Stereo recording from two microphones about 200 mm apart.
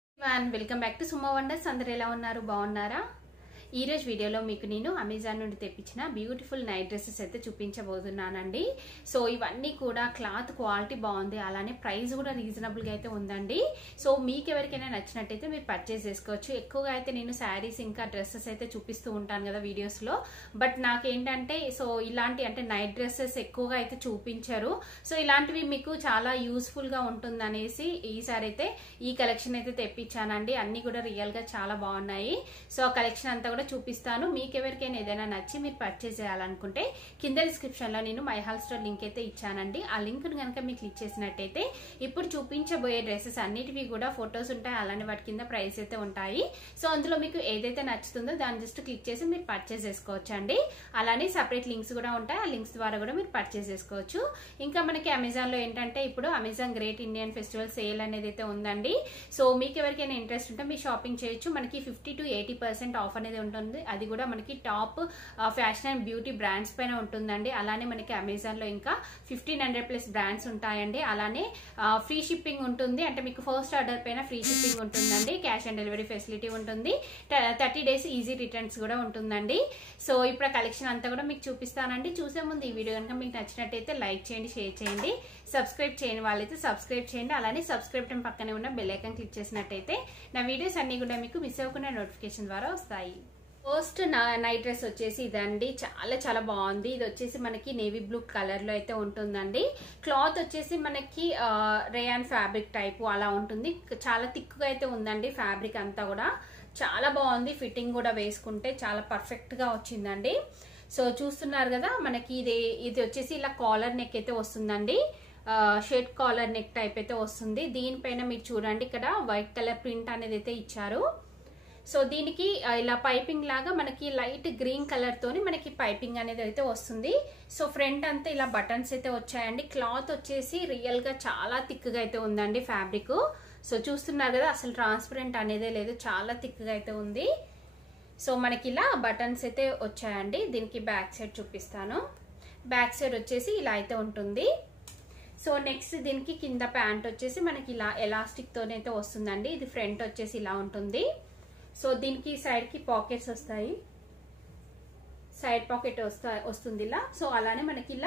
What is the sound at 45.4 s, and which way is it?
A woman's voice, 5° left (ahead or behind).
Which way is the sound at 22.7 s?
5° left (ahead or behind).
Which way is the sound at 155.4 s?
5° left (ahead or behind).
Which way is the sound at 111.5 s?
Centre (ahead or behind).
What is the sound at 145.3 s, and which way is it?
A woman's voice, 10° left (ahead or behind).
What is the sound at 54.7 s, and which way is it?
A woman's voice, 5° left (ahead or behind).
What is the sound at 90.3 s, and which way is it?
A woman's voice, 5° left (ahead or behind).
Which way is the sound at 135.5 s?
Centre (ahead or behind).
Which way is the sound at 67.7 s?
5° left (ahead or behind).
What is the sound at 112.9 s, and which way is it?
A woman's voice, centre (ahead or behind).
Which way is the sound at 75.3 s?
5° left (ahead or behind).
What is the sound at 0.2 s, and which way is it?
A woman's voice, 5° left (ahead or behind).